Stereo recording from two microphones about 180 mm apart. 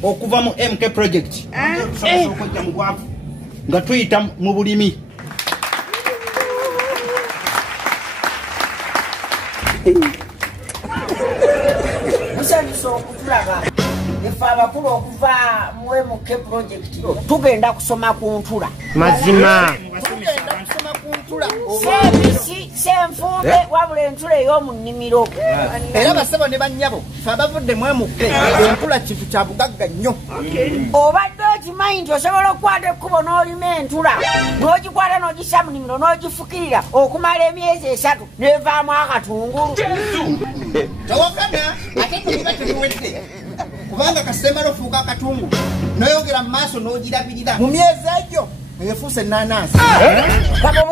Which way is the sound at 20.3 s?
45° right (ahead or behind).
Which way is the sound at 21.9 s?
Centre (ahead or behind).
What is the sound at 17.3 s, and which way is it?
Speech, centre (ahead or behind).